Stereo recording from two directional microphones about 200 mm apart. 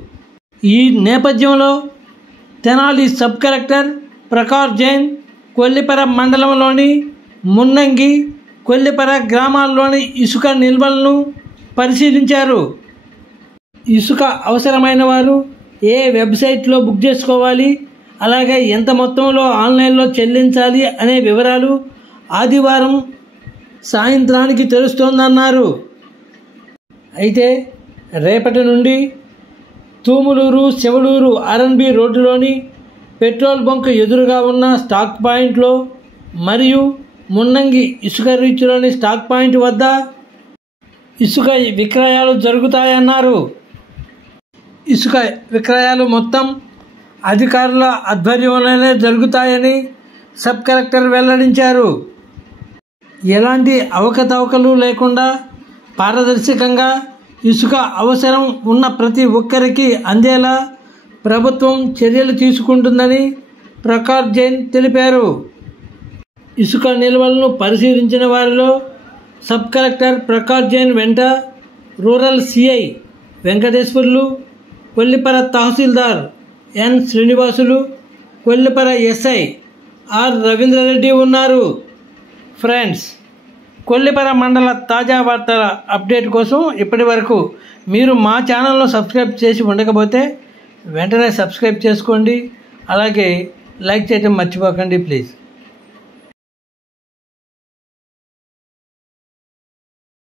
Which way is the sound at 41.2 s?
25° right (ahead or behind).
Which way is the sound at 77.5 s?
10° right (ahead or behind).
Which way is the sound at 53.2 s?
10° right (ahead or behind).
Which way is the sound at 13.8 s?
10° right (ahead or behind).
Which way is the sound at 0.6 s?
5° right (ahead or behind).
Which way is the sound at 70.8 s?
15° right (ahead or behind).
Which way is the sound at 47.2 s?
10° right (ahead or behind).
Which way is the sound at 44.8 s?
5° right (ahead or behind).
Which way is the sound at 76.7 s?
30° left (ahead or behind).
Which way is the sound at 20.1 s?
10° right (ahead or behind).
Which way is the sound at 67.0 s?
30° left (ahead or behind).